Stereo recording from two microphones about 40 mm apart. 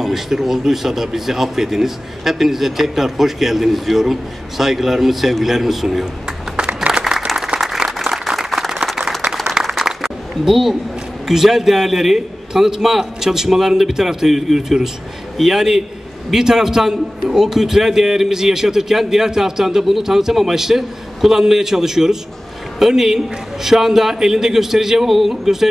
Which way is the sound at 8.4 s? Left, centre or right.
Centre.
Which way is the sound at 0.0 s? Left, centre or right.
Centre.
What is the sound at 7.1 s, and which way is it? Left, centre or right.
Applause, centre.